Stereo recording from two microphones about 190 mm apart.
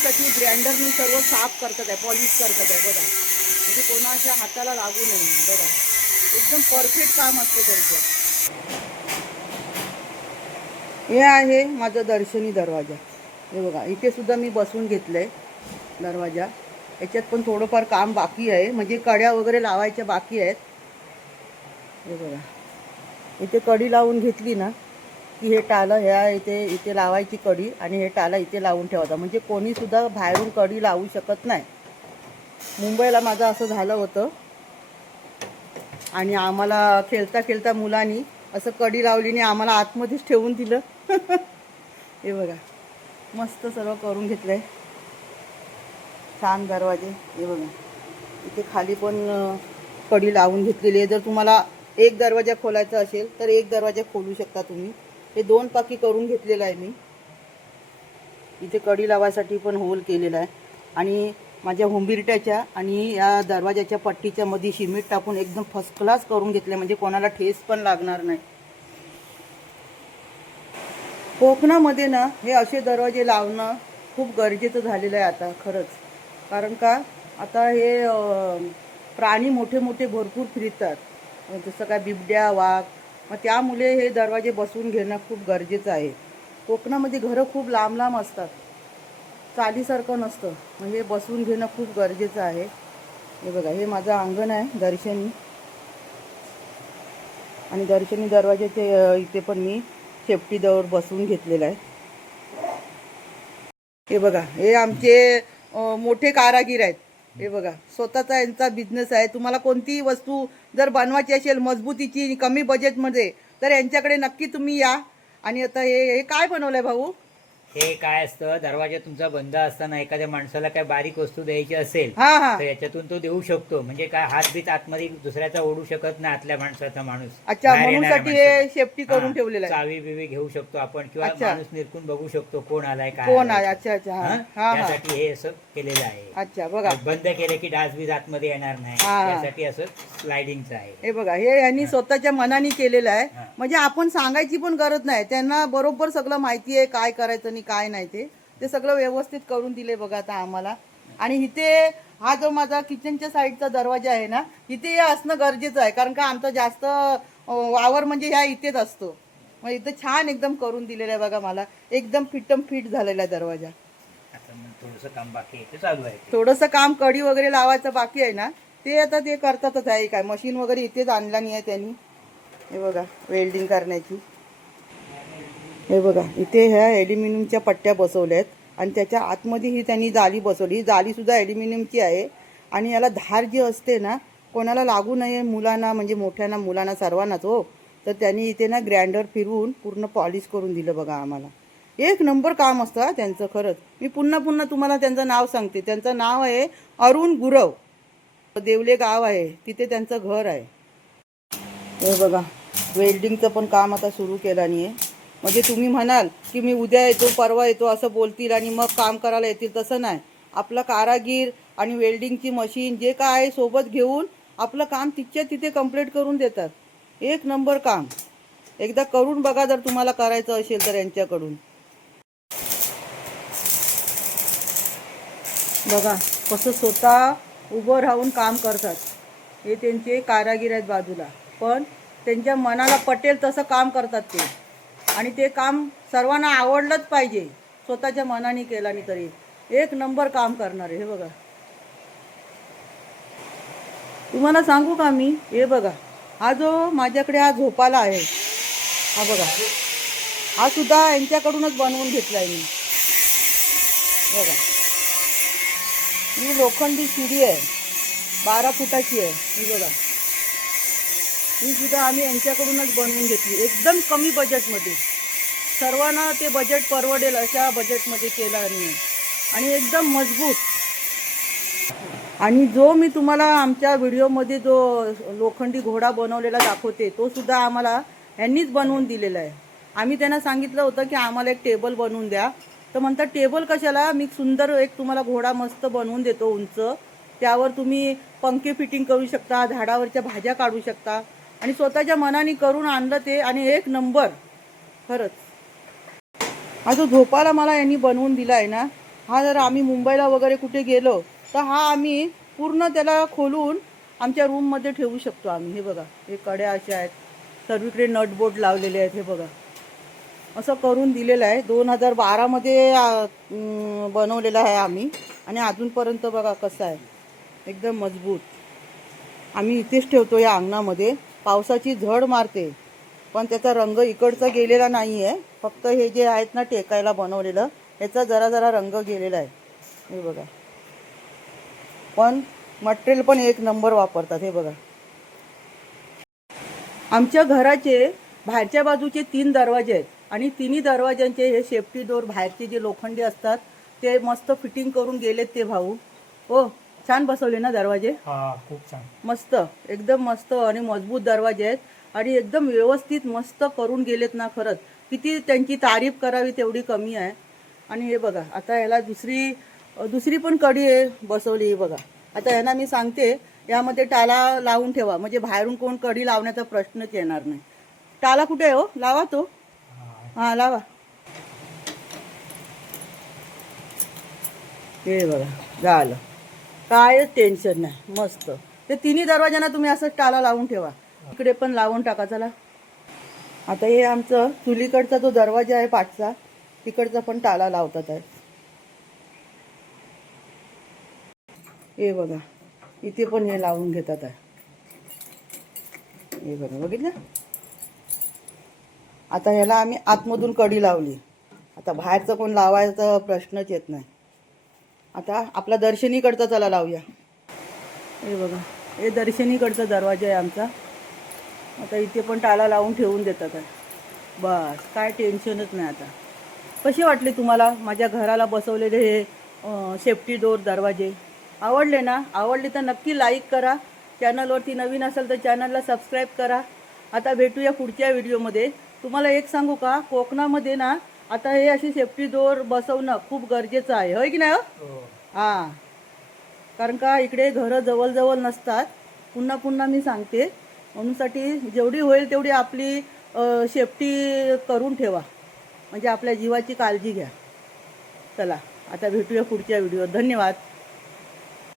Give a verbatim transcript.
त्याची ग्राइंडरने सर्व साफ करतात आहे, पॉलिश करतात आहे बघा, म्हणजे कोणाच्या हाताला लागू नये बघा, एकदम परफेक्ट काम असतं त्यांचं. हे आहे माझं दर्शनी दरवाजा. हे बघा इथे सुद्धा मी बसवून घेतलं आहे दरवाजा. याच्यात पण थोडंफार काम बाकी आहे, म्हणजे कड्या वगैरे लावायच्या बाकी आहेत. हे बघा इथे कडी लावून घेतली ना की हे टालं ह्या इथे इथे लावायची कडी आणि हे टालं इथे लावून ठेवायचं, म्हणजे कोणीसुद्धा बाहेरून कडी लावू शकत नाही. मुंबईला माझं असं झालं होतं आणि आम्हाला खेळता खेळता मुलांनी असं कडी लावली आणि आम्हाला आतमध्येच ठेवून दिलं. हे बघा मस्त सर्व करून घेतलं आहे, छान दरवाजे. हे बघा इथे खाली पण कडी लावून घेतलेली आहे. जर तुम्हाला एक दरवाजा खोलायचा असेल तर एक दरवाजा खोलू शकता तुम्ही. हे दोन पाकी करून घेतलेलं आहे मी. इथे कडी लावायसाठी पण होल केलेला आहे आणि माझ्या हुंबिरट्याच्या आणि या दरवाजाच्या पट्टीच्या मध्ये सिमेंट टाकून एकदम फर्स्ट क्लास करून घेतले, म्हणजे कोणाला ठेस पण लागणार नाही. कोकणामध्ये ना हे असे दरवाजे लावणं खूप गरजेचं झालेलं आहे आता खरंच. कारण का आता हे प्राणी मोठे मोठे भरपूर फिरतात, जसं काय बिबड्या, वाघ, मग त्यामुळे हे दरवाजे बसवून घेणं खूप गरजेचं आहे. कोकणामध्ये घरं खूप लांब लांब असतात, चालीसारखं नसतं, म्हणजे बसवून घेणं खूप गरजेचं आहे. हे बघा हे माझं अंगण आहे दर्शनी, आणि दर्शनी दरवाजाचे इथे पण मी सेफ्टी दवर बसवून घेतलेला आहे. हे बघा हे आमचे मोठे कारागीर आहेत. हे बघा स्वतःचा यांचा बिझनेस आहे. तुम्हाला कोणतीही वस्तू जर बनवायची असेल मजबूतीची कमी बजेटमध्ये तर यांच्याकडे नक्की तुम्ही या. आणि आता हे हे काय बनवलंय भाऊ? हे काय असतं, दरवाजा तुमचा बंद असताना एखाद्या माणसाला काय बारीक वस्तू द्यायची असेल तर याच्यातून तो देऊ शकतो, म्हणजे काय हात बीत आतमध्ये दुसऱ्याचा ओढू शकत नाही आतल्या माणसाचा माणूस. अच्छा, म्हणून साठी हे सेफ्टी करून ठेवलेलं आहे. चावी बिवी घेऊ शकतो आपण किंवा माणूस निरकून बघू शकतो कोण आलाय काय कोण आहे. अच्छा अच्छा, त्यासाठी हे असं केलेलं आहे. अच्छा बघा, बंद केले की डास बीज आतमध्ये येणार नाही, त्यासाठी असं स्लायडिंगचं आहे. हे बघा हे यांनी स्वतःच्या मनाने केलेलं आहे, म्हणजे आपण सांगायची पण गरज नाही, त्यांना बरोबर सगळं माहिती आहे काय करायचं काय नाही ते ते सगळं व्यवस्थित करून दिले बघा आता आम्हाला. आणि इथे हा जो माझा किचनच्या साईडचा दरवाजा आहे ना, इथे असणं गरजेचं आहे, कारण का आमचा जास्त वावर म्हणजे ह्या इथेच असतो. मग इथे छान एकदम करून दिलेला आहे बघा, मला एकदम फिटम फिट झालेला आहे दरवाजा. थोडंसं काम बाकी आहे, चालू आहे थोडंसं काम, कडी वगैरे लावायचं बाकी आहे ना, ते आता ते करतातच आहे. काय मशीन वगैरे इथेच आणला नाही आहे त्यांनी. हे बघा वेल्डिंग करण्याची. हे बघा इथे ह्या ॲल्युमिनियमच्या पट्ट्या बसवल्या आहेत आणि त्याच्या आतमध्ये ही त्यांनी जाली बसवली. ही जालीसुद्धा ॲल्युमिनियमची आहे आणि याला धार जी असते ना कोणाला लागू नये, मुलांना म्हणजे मोठ्यांना मुलांना सर्वांनाच हो, तर त्यांनी इथे ना ग्राइंडर फिरवून पूर्ण पॉलिश करून दिलं बघा आम्हाला. एक नंबर काम असतं त्यांचं खरंच. मी पुन्हा पुन्हा तुम्हाला त्यांचं नाव सांगते. त्यांचं नाव आहे अरुण गुरव, देवले गाव आहे, तिथे त्यांचं घर आहे. हे बघा वेल्डिंगचं पण काम आता सुरू केलं नाही आहे, म्हणजे तुम्ही म्हणाल की मी उद्या येतो परवा येतो असं बोलतील आणि मग काम करायला येतील, तसं नाही. आपला कारागीर आणि वेल्डिंगची मशीन जे काय आहे सोबत घेऊन आपलं काम तिथच्या तिथे कंप्लीट करून देतात. एक नंबर काम. एकदा करून बघा जर तुम्हाला करायचं असेल तर यांच्याकडून. बघा कसं स्वतः उभं राहून काम करतात. हे त्यांचे कारागीर आहेत बाजूला, पण त्यांच्या मनाला पटेल तसं काम करतात ते, आणि ते काम सर्वांना आवडलंच पाहिजे. स्वतःच्या मनाने केलं नाही तरी एक नंबर काम करणारे. हे बघा तुम्हाला सांगू का मी, हे बघा हा जो माझ्याकडे हा झोपाला आहे, हा बघा, हा सुद्धा यांच्याकडूनच बनवून घेतला आहे मी. बघा ही लोखंडी शिडी आहे, बारा फुटाची आहे ही बघा. ही सुद्धा आम्ही यांच्याकडूनच बनवून घेतली, एकदम कमी बजेटमध्ये. सर्वांना ते बजेट परवडेल अशा बजेटमध्ये केलं आम्ही, आणि एकदम मजबूत. आणि जो मी तुम्हाला आमच्या व्हिडिओमध्ये जो लोखंडी घोडा बनवलेला दाखवते, तो सुद्धा आम्हाला यांनीच बनवून दिलेला आहे. आम्ही त्यांना सांगितलं होतं की आम्हाला एक टेबल बनवून द्या, तर म्हणतात टेबल कशाला, मी सुंदर एक तुम्हाला घोडा मस्त बनवून देतो उंच, त्यावर तुम्ही पंखे फिटिंग करू शकता, झाडावरच्या भाज्या काढू शकता. आणि स्वतःच्या मनाने करून आणलं ते, आणि एक नंबर खरंच. हा जो झोपाला मला यांनी बनवून दिला आहे ना, हा जर आम्ही मुंबईला वगैरे कुठे गेलो तर हा आम्ही पूर्ण त्याला खोलून आमच्या रूममध्ये ठेवू शकतो आम्ही. हे बघा हे कड्या अशा आहेत, सर्वीकडे नटबोर्ड लावलेले आहेत. हे बघा असं करून दिलेलं आहे. दोन हजार बारामध्ये बनवलेला आहे आम्ही, आणि अजूनपर्यंत बघा कसं आहे, एकदम मजबूत. आम्ही इथेच ठेवतो या अंगणामध्ये. पावसाची झड मारते पण त्याचा रंग इकडचा गेलेला नाही आहे, फक्त हे जे आहेत ना टेकायला बनवलेलं, याचा जरा जरा रंग गेलेला आहे. हे बघा, पण मटेरियल पण एक नंबर वापरतात. हे बघा आमच्या घराचे बाहेरच्या बाजूचे तीन दरवाजे आहेत, आणि तिन्ही दरवाज्यांचे हे सेफ्टी डोर बाहेरचे जे लोखंडी असतात ते मस्त फिटिंग करून गेलेत ते भाऊ. ओ छान बसवले ना दरवाजे, खूप छान, मस्त, एकदम मस्त आणि मजबूत दरवाजे आहेत, आणि एकदम व्यवस्थित मस्त करून गेलेत ना. खरंच किती त्यांची तारीफ करावी तेवढी कमी आहे. आणि हे बघा आता याला दुसरी दुसरी पण कडी आहे बसवली. हे बघा आता यांना मी सांगते यामध्ये टाला लावून ठेवा, म्हणजे बाहेरून कोण कडी लावण्याचा प्रश्नच येणार नाही. टाला कुठे आहे हो, लावा तो, हां लावा. हे बघा झालं, कायच टेन्शन नाही, मस्त. ते तिन्ही दरवाजांना तुम्ही असंच टाला लावून ठेवा, इकडे पण लावून टाका. चला आता हे आमचं चुलीकडचा जो दरवाजा आहे पाठचा, तिकडचा पण टाला लावतात आहे. हे बघा इथे पण हे लावून घेतात आहे. हे बघा, बघितलं. आता ह्याला आम्ही आतमधून कडी लावली, आता बाहेरचं कोण लावायचा प्रश्नच येत नाही. आता आपला दर्शनीकडचा चला लावूया. हे बघा हे दर्शनीकडचा दरवाजा आहे आमचा. आता इथे पण टाला लावून ठेवून देतात आहे. बस काय टेन्शनच नाही. आता कसे वाटले तुम्हाला माझ्या घराला बसवलेले हे सेफ्टी डोर दरवाजे? आवडले ना? आवडले तर नक्की लाईक करा. चॅनलवरती नवीन असेल तर चॅनलला सबस्क्राईब करा. आता भेटूया पुढच्या व्हिडिओमध्ये. तुम्हाला एक सांगू का, कोकणामध्ये ना आता हे अशी सेफ्टी डोर बसवणं खूप गरजेचं आहे, होय की नाही हो? हां, कारण का इकडे घरं जवळजवळ नसतात. पुन्हा पुन्हा मी सांगते, म्हणूनसाठी जेवढी होईल तेवढी आपली सेफ्टी करून ठेवा, म्हणजे आपल्या जीवाची काळजी घ्या. चला आता भेटूया पुढच्या व्हिडिओ. धन्यवाद.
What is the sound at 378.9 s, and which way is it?
A woman's voice, 10° left (ahead or behind).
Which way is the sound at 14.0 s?
5° right (ahead or behind).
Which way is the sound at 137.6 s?
40° left (ahead or behind).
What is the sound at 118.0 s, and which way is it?
Speech, 45° left (ahead or behind).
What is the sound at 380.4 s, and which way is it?
A woman's voice, 10° left (ahead or behind).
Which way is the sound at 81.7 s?
Centre (ahead or behind).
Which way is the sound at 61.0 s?
10° right (ahead or behind).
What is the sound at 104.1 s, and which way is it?
Speech, 10° right (ahead or behind).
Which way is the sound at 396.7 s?
10° right (ahead or behind).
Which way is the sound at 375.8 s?
10° right (ahead or behind).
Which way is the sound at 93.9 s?
10° left (ahead or behind).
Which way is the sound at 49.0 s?
Centre (ahead or behind).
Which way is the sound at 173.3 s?
15° right (ahead or behind).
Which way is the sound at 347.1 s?
10° left (ahead or behind).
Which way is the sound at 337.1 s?
Centre (ahead or behind).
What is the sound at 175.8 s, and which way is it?
Speech, 10° right (ahead or behind).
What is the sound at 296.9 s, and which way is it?
A man's voice, 10° right (ahead or behind).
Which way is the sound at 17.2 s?
5° right (ahead or behind).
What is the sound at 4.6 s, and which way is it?
Speech, 15° right (ahead or behind).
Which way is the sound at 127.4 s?
Centre (ahead or behind).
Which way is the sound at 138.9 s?
Centre (ahead or behind).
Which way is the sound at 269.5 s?
5° right (ahead or behind).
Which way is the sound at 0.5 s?
Centre (ahead or behind).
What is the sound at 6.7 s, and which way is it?
Speech, centre (ahead or behind).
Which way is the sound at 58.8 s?
5° right (ahead or behind).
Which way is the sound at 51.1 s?
15° right (ahead or behind).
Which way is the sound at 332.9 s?
10° right (ahead or behind).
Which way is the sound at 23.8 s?
15° right (ahead or behind).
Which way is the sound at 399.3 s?
10° right (ahead or behind).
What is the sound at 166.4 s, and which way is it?
Speech, 10° right (ahead or behind).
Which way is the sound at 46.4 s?
10° right (ahead or behind).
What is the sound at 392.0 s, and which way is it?
Speech, 10° right (ahead or behind).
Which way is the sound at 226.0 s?
Centre (ahead or behind).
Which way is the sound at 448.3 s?
10° right (ahead or behind).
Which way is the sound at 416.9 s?
10° right (ahead or behind).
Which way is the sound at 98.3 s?
10° left (ahead or behind).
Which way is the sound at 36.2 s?
10° right (ahead or behind).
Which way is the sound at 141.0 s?
Centre (ahead or behind).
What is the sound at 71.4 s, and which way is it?
Speech, 10° right (ahead or behind).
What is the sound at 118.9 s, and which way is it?
Speech, 50° left (ahead or behind).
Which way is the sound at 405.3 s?
5° right (ahead or behind).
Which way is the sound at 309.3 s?
10° right (ahead or behind).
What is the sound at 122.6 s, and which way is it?
Speech, 40° left (ahead or behind).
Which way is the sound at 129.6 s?
45° left (ahead or behind).